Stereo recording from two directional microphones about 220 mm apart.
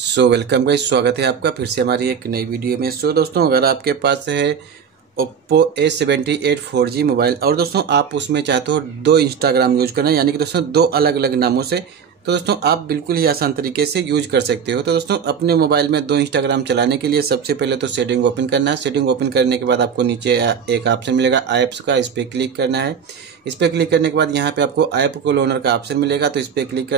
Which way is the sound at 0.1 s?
50° right (ahead or behind).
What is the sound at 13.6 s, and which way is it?
Speech, 45° right (ahead or behind).